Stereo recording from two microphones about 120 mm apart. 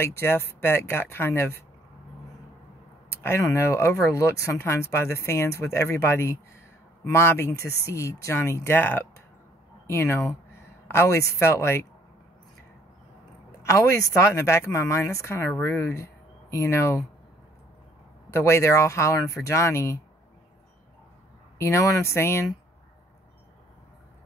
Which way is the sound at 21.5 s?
25° left (ahead or behind).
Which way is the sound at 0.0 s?
20° left (ahead or behind).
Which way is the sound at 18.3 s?
20° left (ahead or behind).